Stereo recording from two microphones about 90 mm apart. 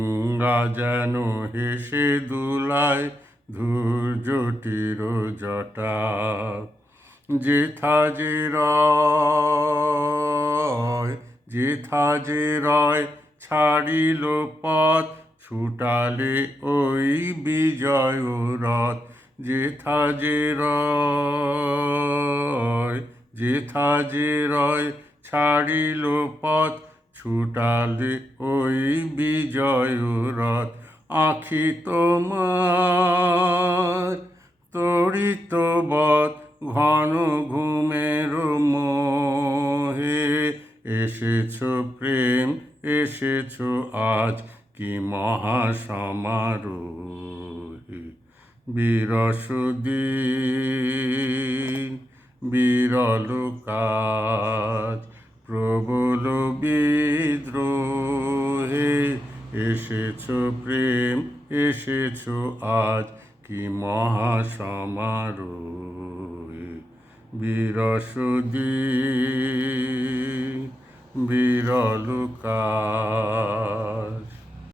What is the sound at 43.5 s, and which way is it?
Speech, 25° right (ahead or behind).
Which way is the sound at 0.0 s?
30° right (ahead or behind).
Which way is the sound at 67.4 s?
20° right (ahead or behind).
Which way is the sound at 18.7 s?
25° right (ahead or behind).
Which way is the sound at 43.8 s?
20° right (ahead or behind).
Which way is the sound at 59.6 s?
20° right (ahead or behind).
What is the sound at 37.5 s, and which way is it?
Mantra, 30° right (ahead or behind).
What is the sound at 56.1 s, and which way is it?
Mantra, 25° right (ahead or behind).